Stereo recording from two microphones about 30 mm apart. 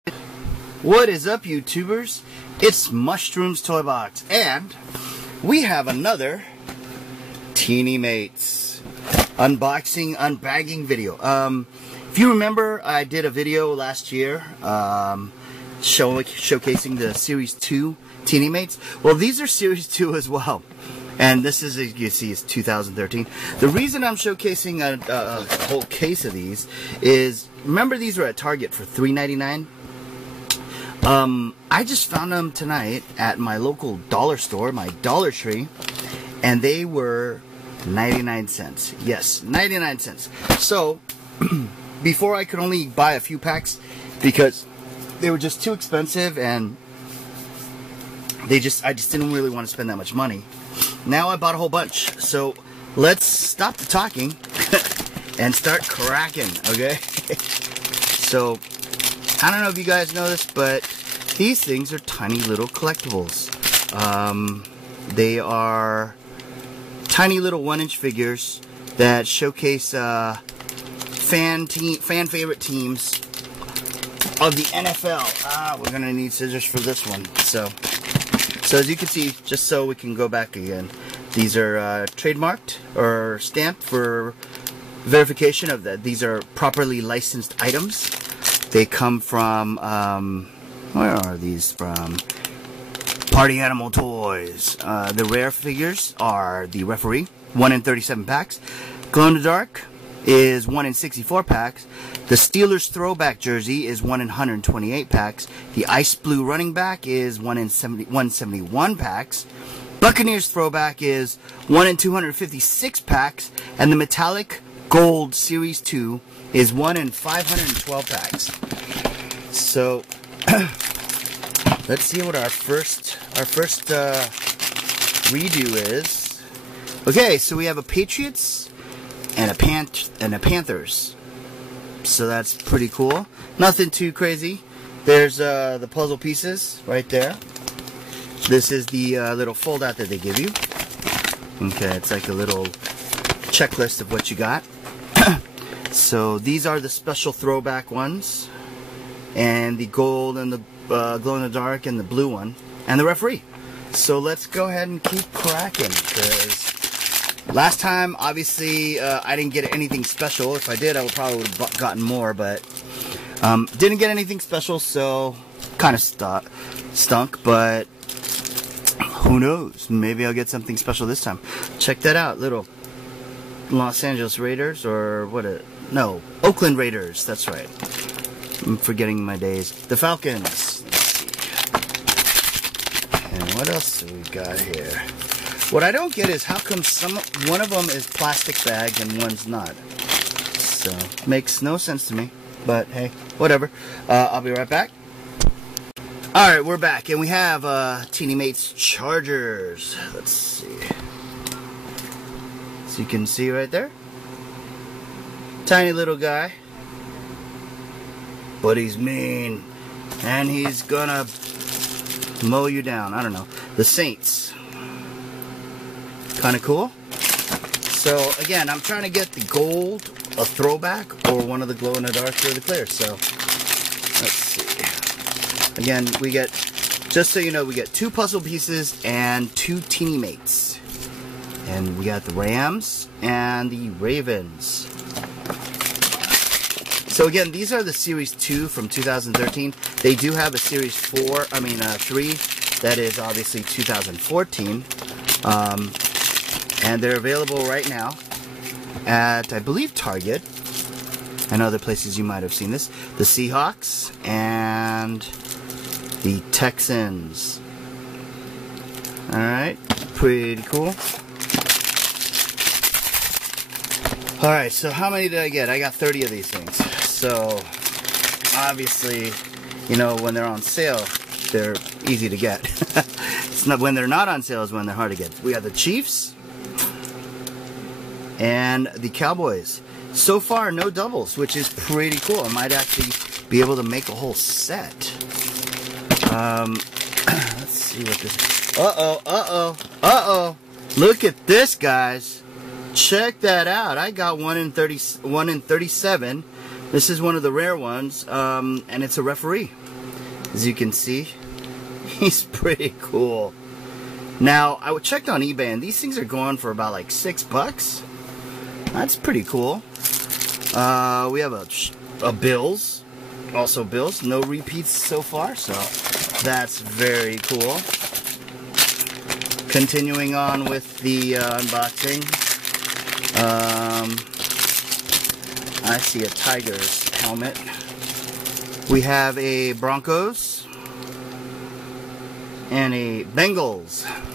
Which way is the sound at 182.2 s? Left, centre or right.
Right.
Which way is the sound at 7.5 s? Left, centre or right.
Right.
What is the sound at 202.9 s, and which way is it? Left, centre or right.
Speech, right.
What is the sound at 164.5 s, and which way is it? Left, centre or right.
Speech, centre.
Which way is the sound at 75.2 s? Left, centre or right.
Right.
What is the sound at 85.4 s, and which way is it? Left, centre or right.
Speech, right.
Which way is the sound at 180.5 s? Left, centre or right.
Centre.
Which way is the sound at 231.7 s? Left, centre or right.
Centre.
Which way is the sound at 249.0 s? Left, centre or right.
Right.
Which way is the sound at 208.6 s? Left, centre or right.
Right.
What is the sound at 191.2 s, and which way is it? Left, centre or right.
Speech, right.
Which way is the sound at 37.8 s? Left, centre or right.
Right.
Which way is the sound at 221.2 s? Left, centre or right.
Right.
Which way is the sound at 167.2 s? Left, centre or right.
Right.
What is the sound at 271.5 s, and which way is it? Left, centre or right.
Speech, right.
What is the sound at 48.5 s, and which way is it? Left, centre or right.
Speech, centre.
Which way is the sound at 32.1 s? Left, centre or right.
Right.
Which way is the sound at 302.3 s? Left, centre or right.
Centre.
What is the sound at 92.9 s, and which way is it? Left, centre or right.
Camera, centre.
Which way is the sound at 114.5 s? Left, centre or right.
Centre.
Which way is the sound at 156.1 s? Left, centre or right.
Right.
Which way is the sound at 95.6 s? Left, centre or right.
Centre.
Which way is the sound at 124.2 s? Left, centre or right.
Centre.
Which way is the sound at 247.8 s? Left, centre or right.
Centre.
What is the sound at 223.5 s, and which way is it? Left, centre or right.
Crumpling, centre.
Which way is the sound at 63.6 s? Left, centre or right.
Right.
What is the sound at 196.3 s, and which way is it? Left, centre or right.
Speech, right.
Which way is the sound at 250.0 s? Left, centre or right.
Centre.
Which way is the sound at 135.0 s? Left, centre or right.
Centre.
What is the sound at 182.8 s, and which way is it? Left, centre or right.
Crumpling, right.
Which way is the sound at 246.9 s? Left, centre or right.
Right.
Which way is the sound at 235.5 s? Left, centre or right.
Centre.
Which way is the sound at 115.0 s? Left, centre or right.
Right.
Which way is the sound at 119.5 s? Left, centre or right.
Centre.